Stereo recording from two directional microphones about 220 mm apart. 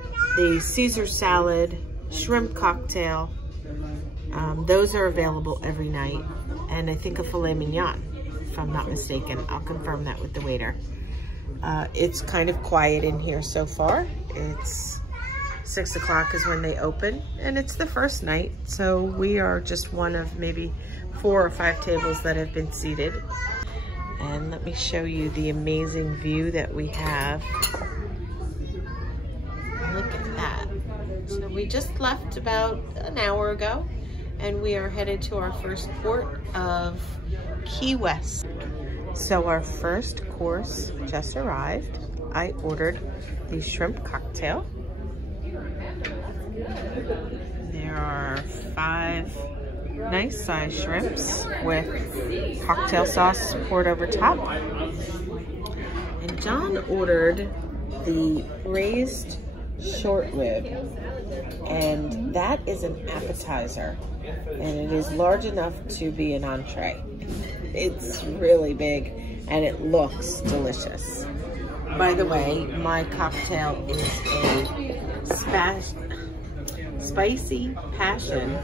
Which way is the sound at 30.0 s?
5° left (ahead or behind).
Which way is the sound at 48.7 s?
10° right (ahead or behind).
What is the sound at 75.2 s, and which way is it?
Speech, 10° right (ahead or behind).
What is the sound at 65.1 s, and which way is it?
Speech, 10° right (ahead or behind).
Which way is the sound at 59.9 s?
15° right (ahead or behind).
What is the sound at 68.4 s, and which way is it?
Speech, 10° right (ahead or behind).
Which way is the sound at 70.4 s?
10° right (ahead or behind).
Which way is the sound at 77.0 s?
10° right (ahead or behind).